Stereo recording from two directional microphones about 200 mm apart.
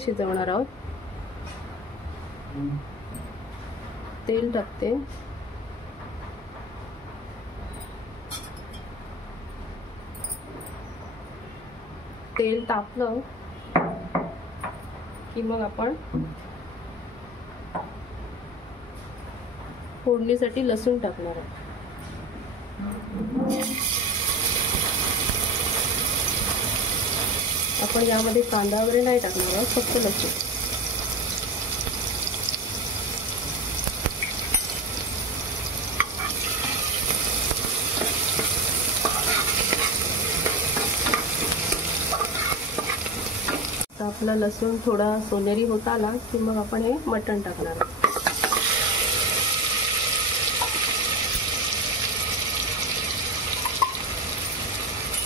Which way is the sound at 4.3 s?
20° left (ahead or behind).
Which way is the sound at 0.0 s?
25° left (ahead or behind).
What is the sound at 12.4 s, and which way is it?
A woman's voice, 15° left (ahead or behind).